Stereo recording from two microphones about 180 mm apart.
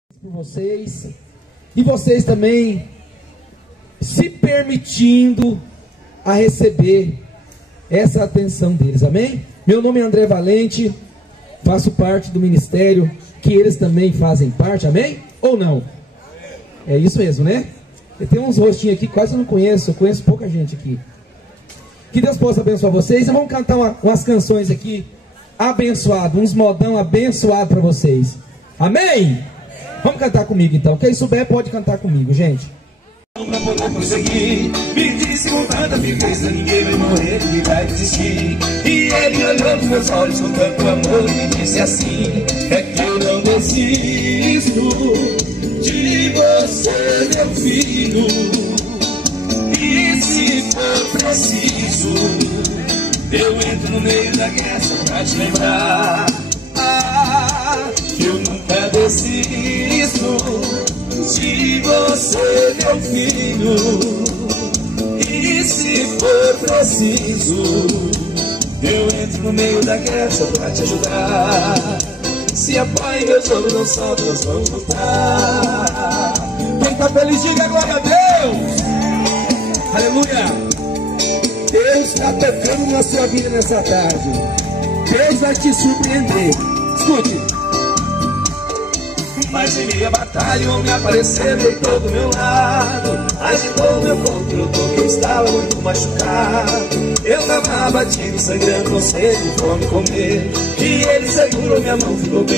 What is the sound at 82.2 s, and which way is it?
Music, 65° right (ahead or behind).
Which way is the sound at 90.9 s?
Centre (ahead or behind).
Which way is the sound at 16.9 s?
60° left (ahead or behind).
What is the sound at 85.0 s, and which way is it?
Speech, 65° right (ahead or behind).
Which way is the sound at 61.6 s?
15° right (ahead or behind).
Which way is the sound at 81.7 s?
65° right (ahead or behind).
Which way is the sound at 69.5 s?
15° right (ahead or behind).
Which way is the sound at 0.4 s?
55° left (ahead or behind).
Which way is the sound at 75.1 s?
20° right (ahead or behind).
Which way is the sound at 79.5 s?
65° right (ahead or behind).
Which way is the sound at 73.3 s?
5° right (ahead or behind).